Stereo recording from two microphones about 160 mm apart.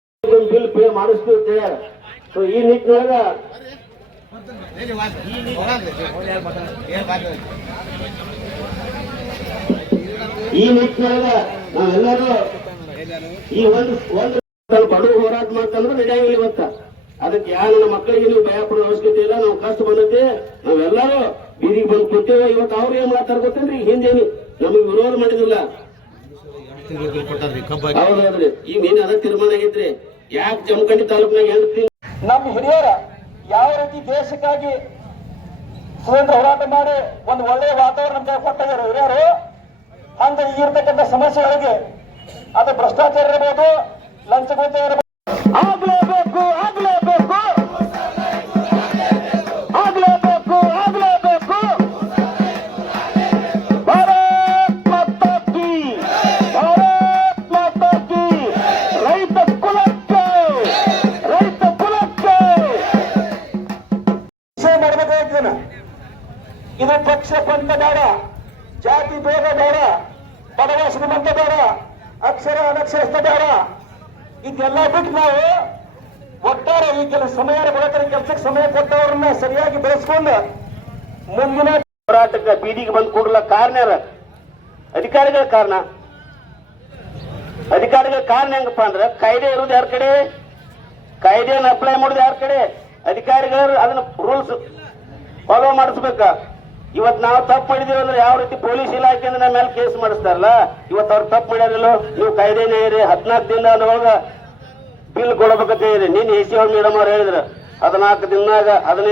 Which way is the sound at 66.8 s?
35° right (ahead or behind).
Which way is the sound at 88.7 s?
10° left (ahead or behind).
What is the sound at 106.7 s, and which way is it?
A man's voice, 10° left (ahead or behind).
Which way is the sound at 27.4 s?
90° left.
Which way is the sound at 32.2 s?
40° left (ahead or behind).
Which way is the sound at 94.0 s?
Centre (ahead or behind).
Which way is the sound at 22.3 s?
90° left.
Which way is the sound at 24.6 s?
90° left.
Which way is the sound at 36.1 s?
35° left (ahead or behind).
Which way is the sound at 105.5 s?
10° right (ahead or behind).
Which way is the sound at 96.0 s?
10° left (ahead or behind).